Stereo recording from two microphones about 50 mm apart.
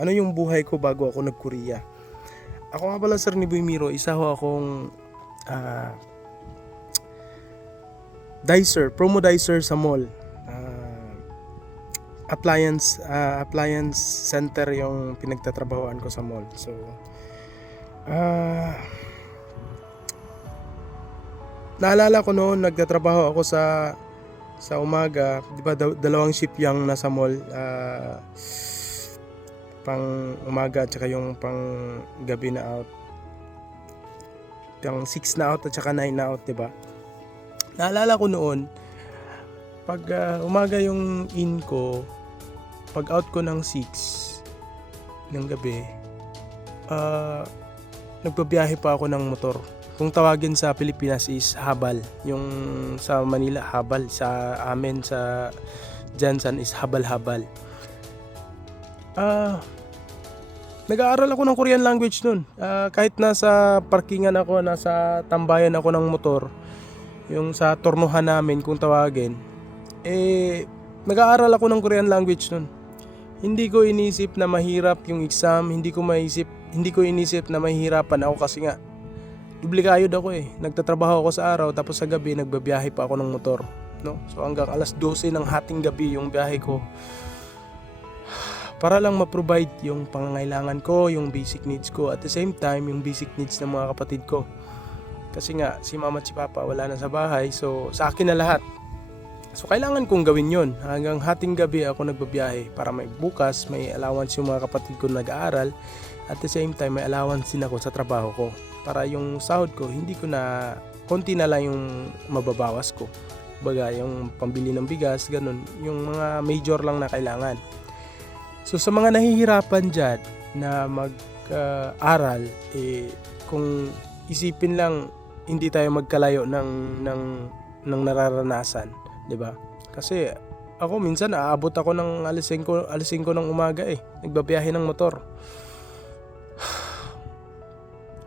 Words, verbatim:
Ano yung buhay ko bago ako nag-Korea? Ako nga pala Sir Niboy Miro, isa ho akong uh, dicer, promo dicer sa mall. Uh, appliance uh, appliance center yung pinagtatrabahoan ko sa mall. So uh, naalala ko noon nagtatrabaho ako sa sa umaga, 'di ba, dalawang shift yung nasa mall. Uh, pang umaga at saka yung pang gabi na out, yung six na out at saka nine na out, diba? Naalala ko noon pag uh, umaga yung in ko, pag out ko ng six ng gabi, uh, nagbabiyahe pa ako ng motor. Kung tawagin sa Pilipinas is habal, yung sa Manila habal, sa amin sa Jansan is habal-habal. Ah, uh, nag-aaral ako ng Korean language noon. Uh, kahit nasa parkingan ako, nasa tambayan ako ng motor, yung sa turnuhan namin kung tawagin, eh nag-aaral ako ng Korean language noon. Hindi ko inisip na mahirap yung exam, hindi ko maisip, hindi ko inisip na mahirapan ako kasi nga dublikayod ako eh. Nagtatrabaho ako sa araw tapos sa gabi nagbabiyahe pa ako ng motor, no? So hanggang alas dose ng hating gabi yung biyahe ko, para lang ma-provide yung pangangailangan ko, yung basic needs ko, at the same time yung basic needs ng mga kapatid ko. Kasi nga si mama at si papa wala na sa bahay, so sa akin na lahat. So kailangan kong gawin yon. Hanggang hating gabi ako nagbabiyahe para may bukas may allowance yung mga kapatid ko nag-aaral, at the same time may allowance din ako sa trabaho ko, para yung sahod ko hindi ko na, konti na lang yung mababawas ko. Baga yung pambili ng bigas, ganun, yung mga major lang na kailangan. So sa mga nahihirapan dyan na mag-aral, uh, eh, kung isipin lang hindi tayo magkalayo ng, ng, ng nararanasan, di ba? Kasi ako minsan aabot ako ng alas singko ng umaga eh, nagbabiyahe ng motor.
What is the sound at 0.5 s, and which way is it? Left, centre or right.
Speech, left.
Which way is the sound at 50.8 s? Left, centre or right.
Left.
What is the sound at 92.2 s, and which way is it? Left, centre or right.
Speech, left.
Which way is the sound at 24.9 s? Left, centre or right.
Left.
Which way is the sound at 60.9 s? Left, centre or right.
Left.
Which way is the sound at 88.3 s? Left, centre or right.
Left.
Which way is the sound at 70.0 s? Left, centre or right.
Left.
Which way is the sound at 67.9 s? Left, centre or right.
Left.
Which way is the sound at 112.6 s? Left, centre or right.
Left.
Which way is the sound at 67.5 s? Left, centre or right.
Left.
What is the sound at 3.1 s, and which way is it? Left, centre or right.
Speech, left.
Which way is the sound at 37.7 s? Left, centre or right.
Left.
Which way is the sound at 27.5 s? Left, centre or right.
Centre.